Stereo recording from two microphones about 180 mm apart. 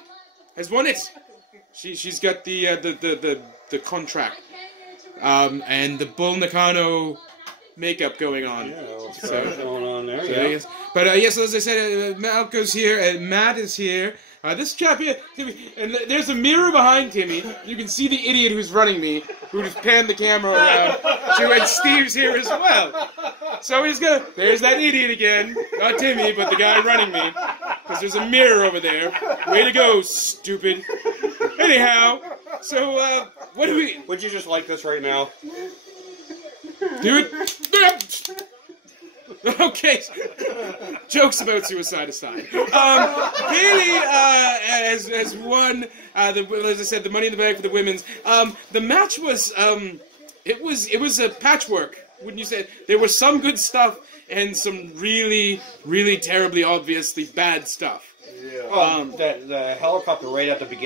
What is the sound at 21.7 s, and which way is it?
A man's voice, 60° left (ahead or behind).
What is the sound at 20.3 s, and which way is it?
A man's voice, 25° left (ahead or behind).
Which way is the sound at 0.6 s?
50° right (ahead or behind).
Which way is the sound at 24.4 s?
35° right (ahead or behind).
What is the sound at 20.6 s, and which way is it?
A man's voice, 50° left (ahead or behind).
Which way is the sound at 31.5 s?
45° right (ahead or behind).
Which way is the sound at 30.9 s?
10° left (ahead or behind).